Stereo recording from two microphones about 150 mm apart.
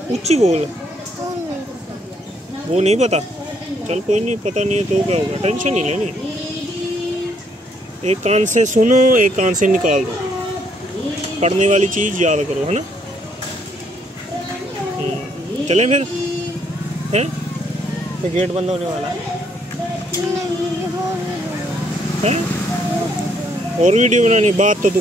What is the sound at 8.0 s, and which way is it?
Speech, 45° right (ahead or behind).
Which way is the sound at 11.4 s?
55° right (ahead or behind).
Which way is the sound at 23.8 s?
55° right (ahead or behind).